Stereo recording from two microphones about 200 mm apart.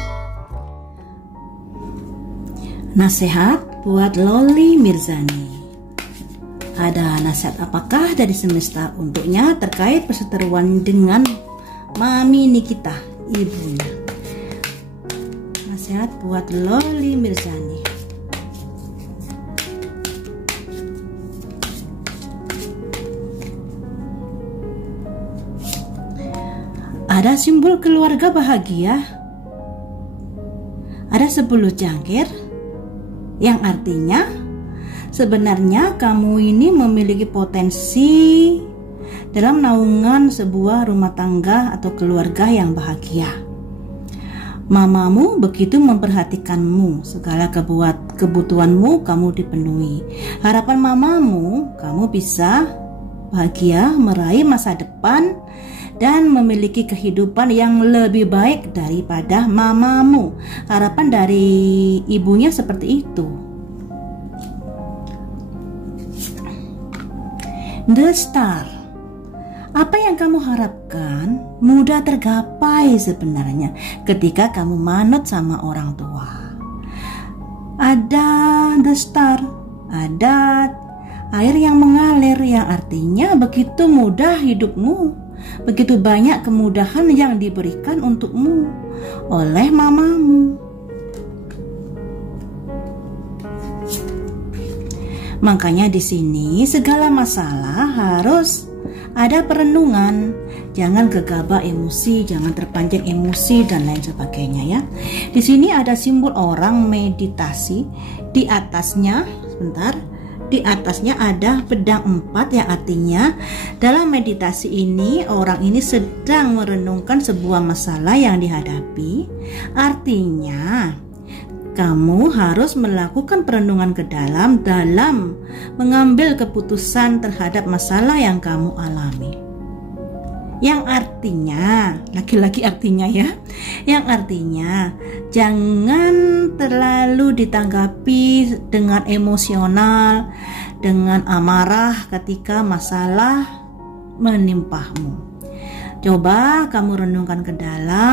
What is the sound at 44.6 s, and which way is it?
A woman's voice, 50° right (ahead or behind).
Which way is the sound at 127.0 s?
50° right (ahead or behind).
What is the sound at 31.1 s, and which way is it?
A woman's voice, 50° right (ahead or behind).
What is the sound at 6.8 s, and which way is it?
A woman's voice, 50° right (ahead or behind).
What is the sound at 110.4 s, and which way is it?
A woman's voice, 55° right (ahead or behind).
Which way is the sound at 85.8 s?
45° right (ahead or behind).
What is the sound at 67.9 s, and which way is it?
Speech, 50° right (ahead or behind).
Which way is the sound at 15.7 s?
50° right (ahead or behind).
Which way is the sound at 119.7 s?
50° right (ahead or behind).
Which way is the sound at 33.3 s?
50° right (ahead or behind).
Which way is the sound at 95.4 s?
50° right (ahead or behind).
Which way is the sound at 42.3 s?
50° right (ahead or behind).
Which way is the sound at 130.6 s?
50° right (ahead or behind).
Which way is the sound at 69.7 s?
50° right (ahead or behind).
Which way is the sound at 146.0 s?
50° right (ahead or behind).